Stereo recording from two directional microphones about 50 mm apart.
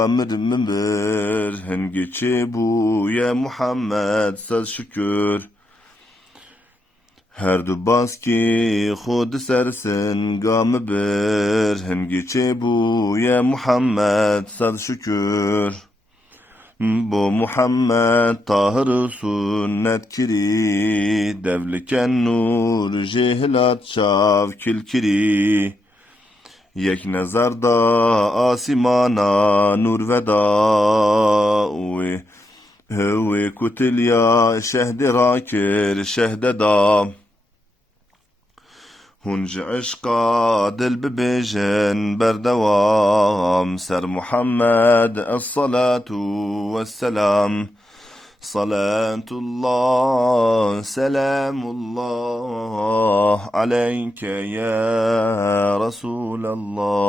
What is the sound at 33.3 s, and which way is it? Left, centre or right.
Speech, left.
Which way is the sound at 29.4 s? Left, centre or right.
Left.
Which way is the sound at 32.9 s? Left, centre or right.
Left.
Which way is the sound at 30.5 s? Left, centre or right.
Centre.